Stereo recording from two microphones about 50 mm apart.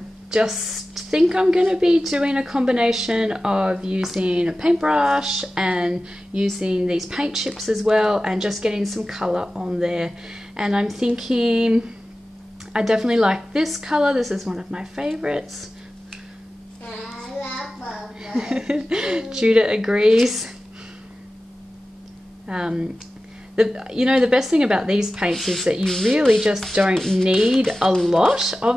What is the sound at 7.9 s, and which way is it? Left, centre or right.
Speech, centre.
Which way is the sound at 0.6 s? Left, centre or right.
Centre.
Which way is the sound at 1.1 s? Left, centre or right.
Centre.